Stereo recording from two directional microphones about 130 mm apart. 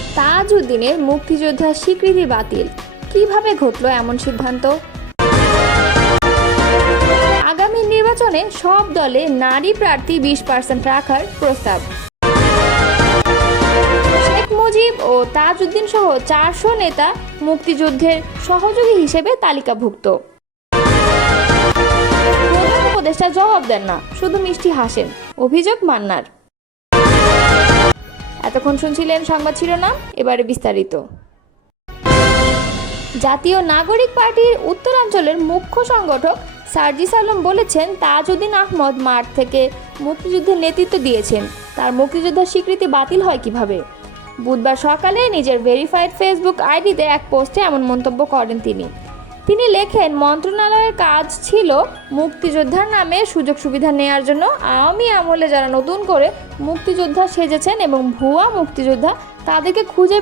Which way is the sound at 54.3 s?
55° right (ahead or behind).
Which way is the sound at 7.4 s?
65° right (ahead or behind).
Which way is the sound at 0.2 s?
70° right (ahead or behind).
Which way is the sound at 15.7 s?
55° right (ahead or behind).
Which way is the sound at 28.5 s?
60° right (ahead or behind).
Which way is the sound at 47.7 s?
45° right (ahead or behind).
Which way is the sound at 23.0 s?
60° right (ahead or behind).